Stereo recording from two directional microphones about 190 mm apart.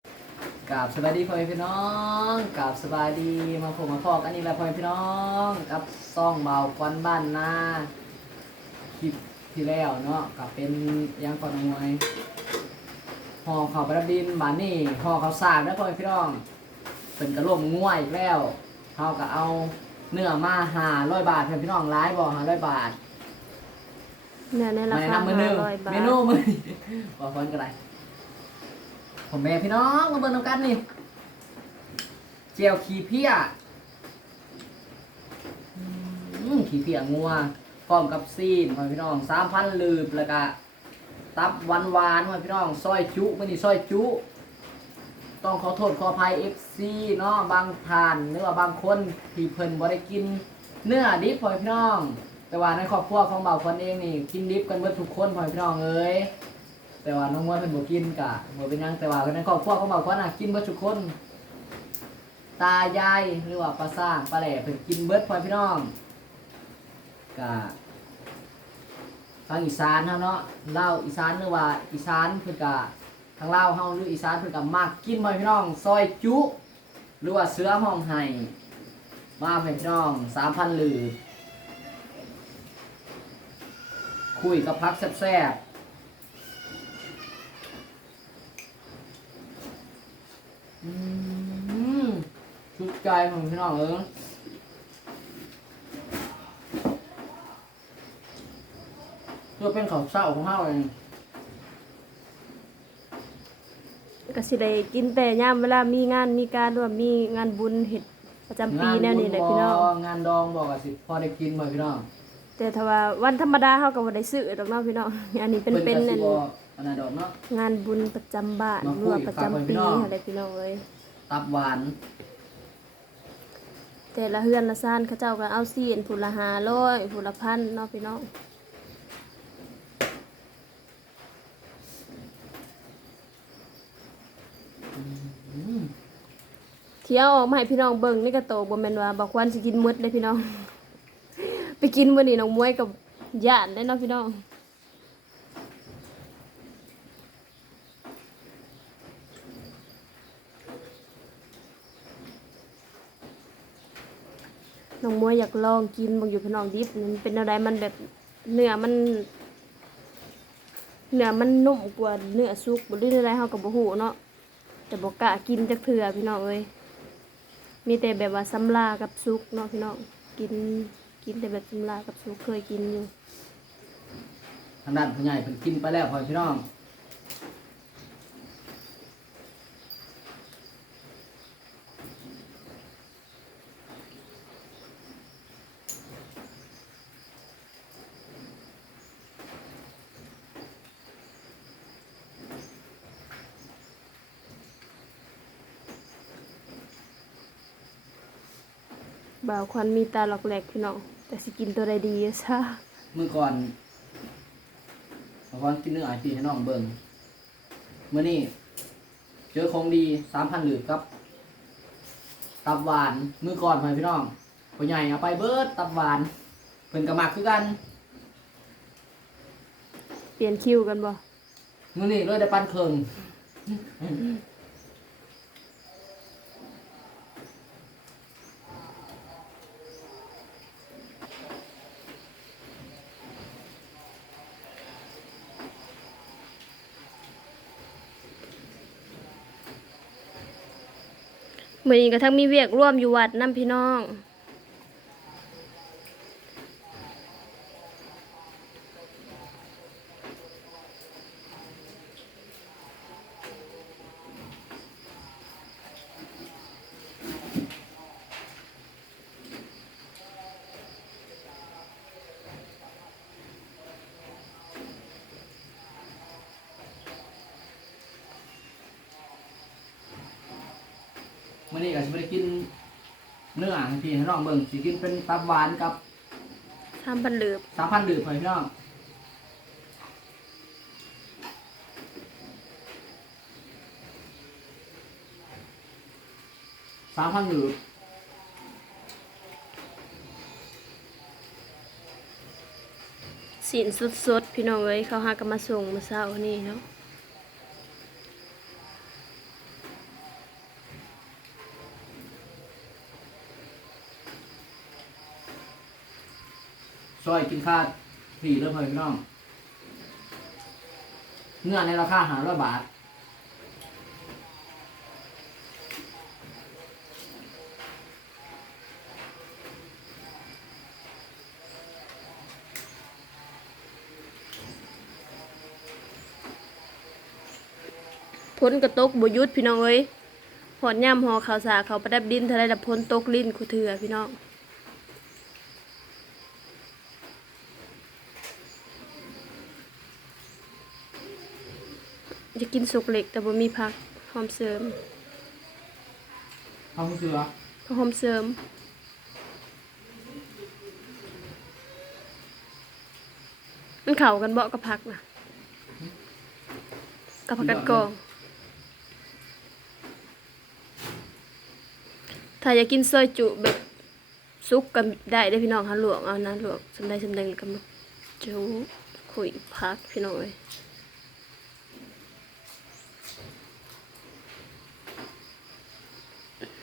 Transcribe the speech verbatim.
กราบสวัสดีพ่อแม่พี่น้องกราบสวัสดีมาผมมาพอกอันนี้แหละพ่อแม่พี่น้องกับซ่องเบาควันบ้านนาคลิปที่แล้วเนาะกับเป็นยังก่อนมวยห่อข้าวประดินบ้านนี่ห่อข้าวสารนะพ่อแม่พี่น้องเป็นกระโหลกง่วยอีกแล้วเขาก็เอาเนื้อมาห้าร้อยบาทพ่อแม่พี่น้องร้ายบ่ห้าร้อยบาทเนื้อในราคาห้าร้อยบาทเมนูมือว่าฟันกันไรผมแม่พี่น้องมาเบิ่งน้ำกันนี่เจียวขี้เพี้ยขี้เพี้ยงัวพร้อมกับซีนพี่น้องสามพันลืบแล้วก็ตับหวานหวานพี่น้องซอยจุไม่นี่ซอยจุต้องขอโทษขออภัยเอฟซีเนาะบางทานหรือว่าบางคนที่เพิ่นบ่ได้กินเนื้อดิบพี่น้องแต่ว่าในครอบครัวของเบาคนเองนี่กินดิบกันเบิดทุกคนพี่น้องเอ้ยแต่ว่าน้องมวยเพิ่นบ่กินกะบ่เป็นหยังแต่ว่าในครอบครัวของเบาคนน่ะกินเบิดทุกคนตายายหรือว่าป้าซ่าป้าแหล่เพิ่นกินเบิดพี่น้องกะทางอีสานเฮาเนาะลาวอีสานหรือว่าอีสานเพิ่นกะทางลาวเฮาหรืออีสานเพิ่นกะมักกินพี่น้องซอยจุหรือว่าเสือห้องไห้มาพี่น้อง สามพัน หลือคุยกับพักแซ่บๆอืมชุดใจของพี่น้องเออเพื่อเป็นข้าวเช้าของเฮาเองก็สิได้กินแต่ยามเวลามีงานมีการหรือว่ามีงานบุญเฮ็ดประจำปีแนวนี้แหละพี่น้องงานดองบอกก็สิพอได้กินบ่พี่น้องแต่ถ้าว่าวันธรรมดาเฮาก็บ่ได้ซื้อดอกเนาะพี่น้องอันนี้เป็นเป็นนั่นงานบุญประจำบ้านหรือว่าประจำปีอะไรพี่น้องเอ้ยตับหวานแต่ละเฮือนละซ่านเขาเจ้าก็เอาซีนผู้ละห้าร้อยผู้ละพันเนาะพี่น้องเที่ยวออกมาให้พี่น้องเบิ่งนี่ก็โตบ่แม่นว่าบ่ควรสิกินหมดเด้พี่น้องไปกินมื้อนี้น้องมวยกับย่านได้เนาะพี่น้องน้องมวยอยากลองกินบางอยู่พี่น้องดิบมันเป็นอะไรมันแบบเนื้อมันเนื้อมันนุ่มกว่าเนื้อสุกบ่หรืออะไรเฮาก็บ่ฮู้เนาะแต่บ่กล้ากินจักเทื่อพี่น้องเอ้ยมีแต่แบบว่าสำลากับสุกเนาะพี่น้องกินกินแต่แบบสำลากับสุกเคยกินอยู่ทางด้านผู้ใหญ่เพิ่นกินไปแล้วพ่อพี่น้อง บ่าวควันมีตาหลอกแหลกพี่น้องแต่สิกินตัวใดดีซะเมื่อก่อนบ่าวควันกินเนื้อไอปีให้น้องเบิ่งเมื่อนี้เจอของดีสามพันหลืบครับตับหวานมือก่อนไปพี่น้องพ่อใหญ่เอาไปเบิดตับหวานเพิ่นกระมักคือกันเปลี่ยนคิวกันบ่มื้อนี้เลยได้ปันเคิงมื้อนี้ก็ทั้งมีเวียกร่วมอยู่วัดนำพี่น้องมื่อนี้ก็จะไปกินเนื้อให้พี่ให้น้องเบิ่งสิกินเป็นตับหวานกับสามพันหลืบสามพันหลืบพี่น้องสามพันหลืบสีนสดๆพี่น้องเอ้ยเขาหากันมาส่งมาเช้านี้เนาะซอยกินข้าวสี่เริ่มเลยพี่น้องเนื้อในราคาห้าร้อยบาทพ้นกระตกบยุทธพี่น้องเอ้ยหอดย่ำหอข่าวสาเขาประดับดินทะเลดับพ้นตกลิ้นคูเถื่อพี่น้องจะกินสุกเหล็กแต่บ่มีผักหอมเสริมหอมเสริมหอมเสริมมันเข่ากันเบาะกับผักนะกับผักกัดกองถ้าอยากกินซอยจุแบบซุกกันได้ได้พี่น้องฮะหลวงเอานะหลวงสำได้สำได้กับจุคุยผักพี่น้องเลย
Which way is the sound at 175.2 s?
Centre (ahead or behind).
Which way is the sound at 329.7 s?
10° left (ahead or behind).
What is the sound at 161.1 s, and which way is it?
Speech, 10° right (ahead or behind).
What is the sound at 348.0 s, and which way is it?
Speech, 5° left (ahead or behind).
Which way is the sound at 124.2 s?
15° right (ahead or behind).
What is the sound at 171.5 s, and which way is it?
Speech, 5° right (ahead or behind).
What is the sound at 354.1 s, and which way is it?
Speech, 5° left (ahead or behind).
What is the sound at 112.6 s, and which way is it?
A woman's voice, 15° right (ahead or behind).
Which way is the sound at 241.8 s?
Centre (ahead or behind).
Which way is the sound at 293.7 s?
Centre (ahead or behind).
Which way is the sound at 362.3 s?
5° left (ahead or behind).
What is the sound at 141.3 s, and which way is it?
A woman's voice, 15° right (ahead or behind).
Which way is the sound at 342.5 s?
10° left (ahead or behind).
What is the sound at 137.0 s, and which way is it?
A woman's voice, 20° right (ahead or behind).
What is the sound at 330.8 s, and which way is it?
A woman's voice, 10° left (ahead or behind).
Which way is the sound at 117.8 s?
15° right (ahead or behind).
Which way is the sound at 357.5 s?
5° left (ahead or behind).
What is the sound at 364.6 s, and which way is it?
Speech, 5° left (ahead or behind).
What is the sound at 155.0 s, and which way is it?
Speech, 20° right (ahead or behind).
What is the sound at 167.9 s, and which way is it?
A woman's voice, 10° right (ahead or behind).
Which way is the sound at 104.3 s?
10° right (ahead or behind).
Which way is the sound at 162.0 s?
30° right (ahead or behind).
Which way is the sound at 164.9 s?
10° right (ahead or behind).